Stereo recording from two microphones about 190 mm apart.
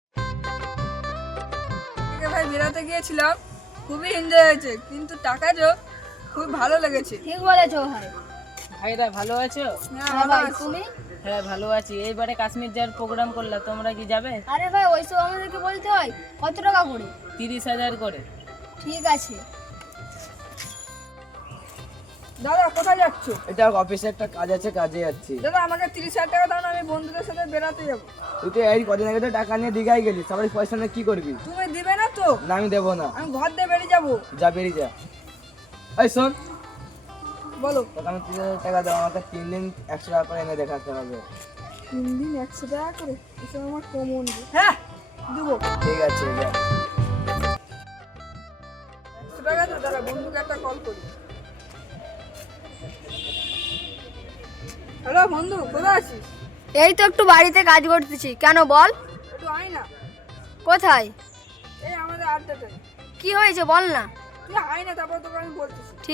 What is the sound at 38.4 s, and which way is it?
Speech, centre (ahead or behind).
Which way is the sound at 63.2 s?
15° right (ahead or behind).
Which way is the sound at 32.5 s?
5° right (ahead or behind).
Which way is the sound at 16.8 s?
Centre (ahead or behind).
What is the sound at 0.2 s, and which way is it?
Music, centre (ahead or behind).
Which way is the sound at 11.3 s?
15° left (ahead or behind).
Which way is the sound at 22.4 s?
25° left (ahead or behind).